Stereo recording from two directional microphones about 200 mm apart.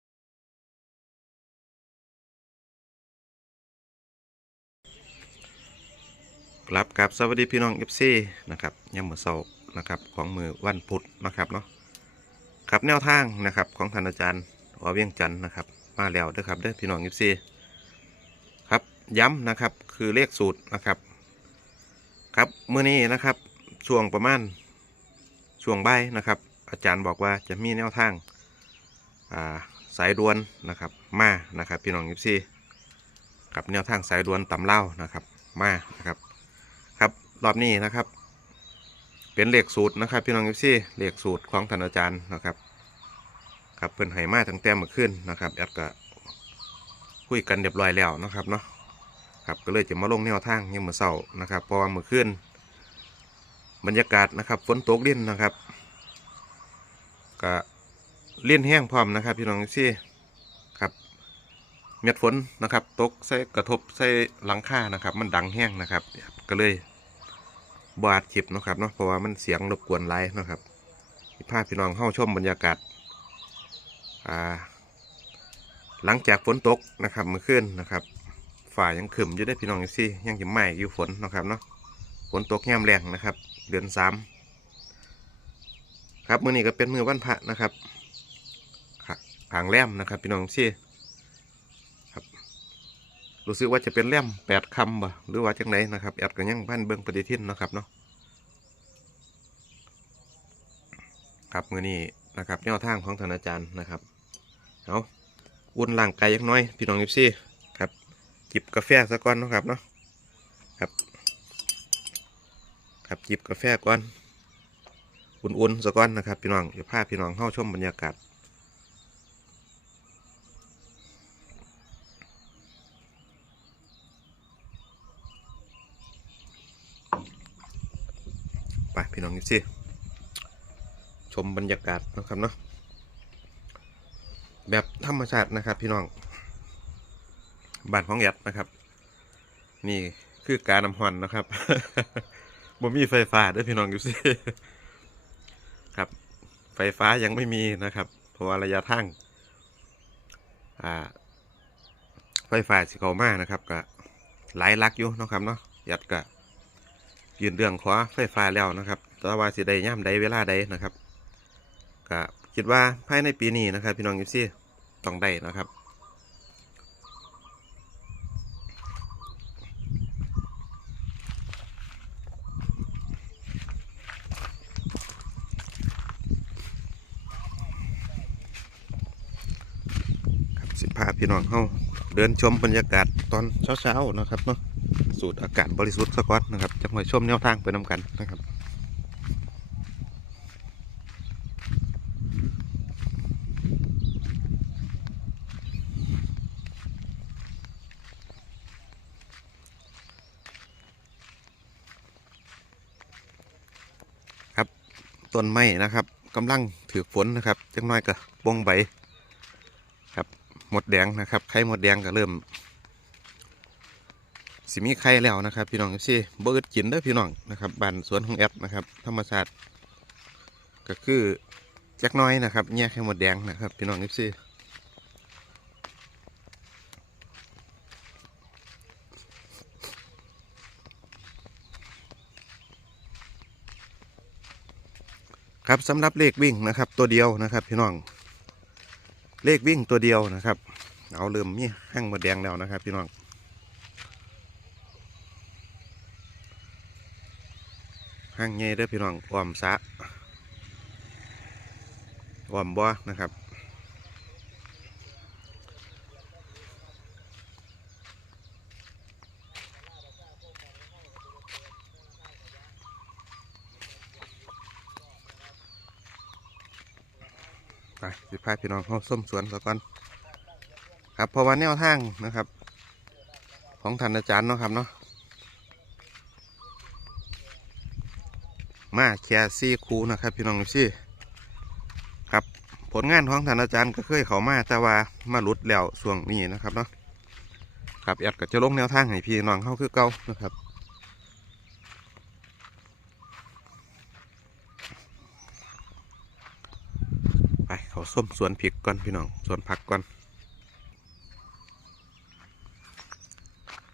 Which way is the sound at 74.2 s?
10° right (ahead or behind).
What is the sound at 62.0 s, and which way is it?
Speech, 10° right (ahead or behind).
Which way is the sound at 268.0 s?
5° right (ahead or behind).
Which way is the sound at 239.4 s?
15° right (ahead or behind).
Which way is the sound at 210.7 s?
15° right (ahead or behind).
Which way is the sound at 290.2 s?
25° right (ahead or behind).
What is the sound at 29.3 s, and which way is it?
Speech, 10° right (ahead or behind).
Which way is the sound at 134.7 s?
20° right (ahead or behind).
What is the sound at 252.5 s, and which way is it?
Speech, 5° right (ahead or behind).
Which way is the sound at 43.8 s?
15° right (ahead or behind).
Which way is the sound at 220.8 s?
20° right (ahead or behind).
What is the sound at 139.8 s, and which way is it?
Speech, 10° right (ahead or behind).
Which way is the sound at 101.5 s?
5° right (ahead or behind).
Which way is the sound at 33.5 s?
10° right (ahead or behind).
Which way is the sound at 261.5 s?
Centre (ahead or behind).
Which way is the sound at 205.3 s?
20° right (ahead or behind).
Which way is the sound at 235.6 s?
20° right (ahead or behind).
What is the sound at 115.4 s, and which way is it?
Speech, 25° right (ahead or behind).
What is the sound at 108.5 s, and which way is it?
Speech, 10° right (ahead or behind).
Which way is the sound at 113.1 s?
20° right (ahead or behind).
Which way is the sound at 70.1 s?
15° right (ahead or behind).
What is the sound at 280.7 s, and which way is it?
Speech, 20° right (ahead or behind).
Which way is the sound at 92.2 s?
15° right (ahead or behind).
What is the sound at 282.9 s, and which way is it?
Speech, 15° right (ahead or behind).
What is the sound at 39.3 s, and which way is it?
Speech, 5° right (ahead or behind).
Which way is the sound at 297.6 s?
5° right (ahead or behind).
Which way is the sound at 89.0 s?
10° right (ahead or behind).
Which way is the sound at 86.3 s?
15° right (ahead or behind).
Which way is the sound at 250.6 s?
60° right (ahead or behind).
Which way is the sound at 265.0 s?
20° left (ahead or behind).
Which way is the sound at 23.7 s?
10° right (ahead or behind).